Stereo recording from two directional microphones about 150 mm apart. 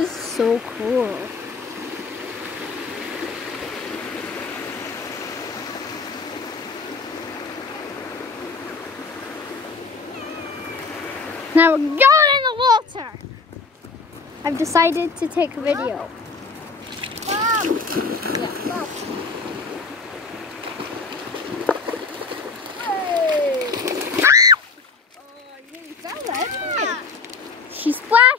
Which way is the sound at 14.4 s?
20° right (ahead or behind).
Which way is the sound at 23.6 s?
25° right (ahead or behind).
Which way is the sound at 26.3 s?
50° right (ahead or behind).